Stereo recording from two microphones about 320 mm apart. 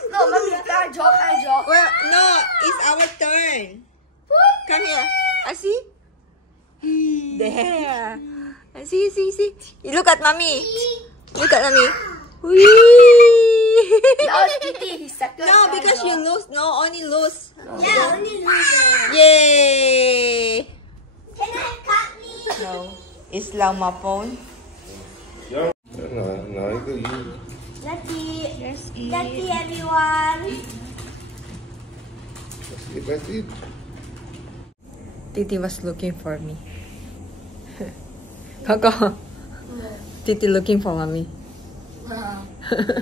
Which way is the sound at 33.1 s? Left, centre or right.
Centre.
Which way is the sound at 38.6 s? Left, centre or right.
Centre.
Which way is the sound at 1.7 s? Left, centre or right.
Centre.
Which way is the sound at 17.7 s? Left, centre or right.
Left.